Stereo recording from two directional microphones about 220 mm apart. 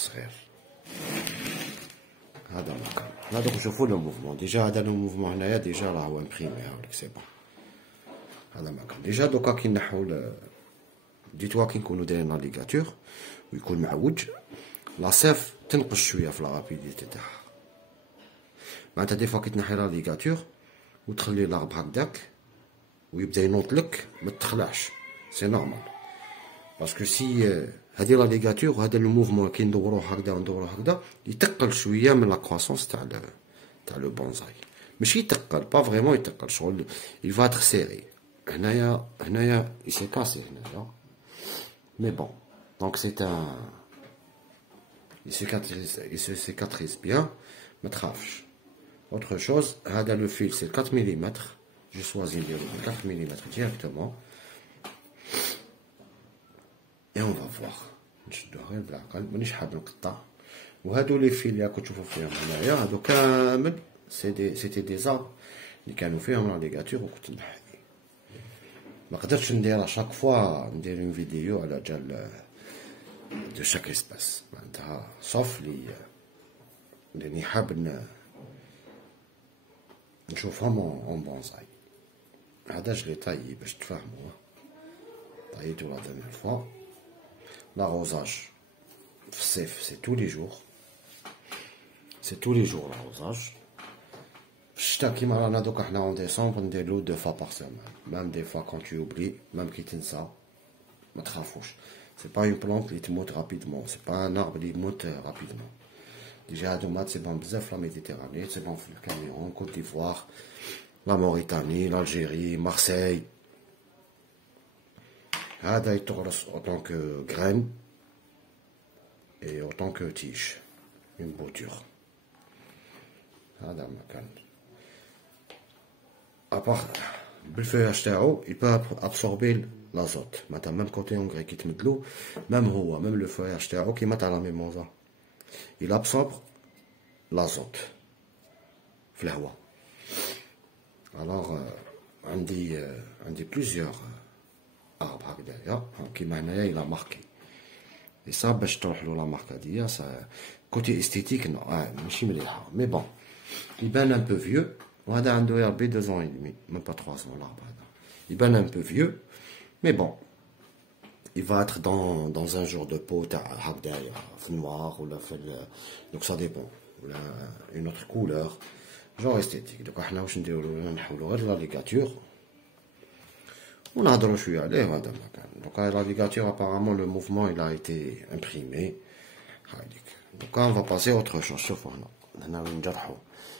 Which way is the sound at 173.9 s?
55° right (ahead or behind).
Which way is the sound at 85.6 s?
55° right (ahead or behind).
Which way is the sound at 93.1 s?
10° right (ahead or behind).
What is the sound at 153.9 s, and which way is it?
Speech, 50° right (ahead or behind).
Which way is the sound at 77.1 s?
55° right (ahead or behind).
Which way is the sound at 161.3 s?
55° right (ahead or behind).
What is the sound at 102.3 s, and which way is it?
Speech, 55° right (ahead or behind).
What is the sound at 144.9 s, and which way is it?
Speech, 55° right (ahead or behind).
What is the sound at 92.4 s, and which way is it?
Speech, 35° right (ahead or behind).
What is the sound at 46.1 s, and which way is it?
Speech, 55° right (ahead or behind).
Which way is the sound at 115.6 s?
55° right (ahead or behind).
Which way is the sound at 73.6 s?
55° right (ahead or behind).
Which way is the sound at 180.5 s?
55° right (ahead or behind).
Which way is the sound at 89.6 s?
55° right (ahead or behind).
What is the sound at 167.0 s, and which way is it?
Speech, 55° right (ahead or behind).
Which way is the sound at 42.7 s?
15° right (ahead or behind).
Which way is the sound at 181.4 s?
30° right (ahead or behind).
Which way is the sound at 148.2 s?
45° right (ahead or behind).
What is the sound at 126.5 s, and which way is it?
Speech, 55° right (ahead or behind).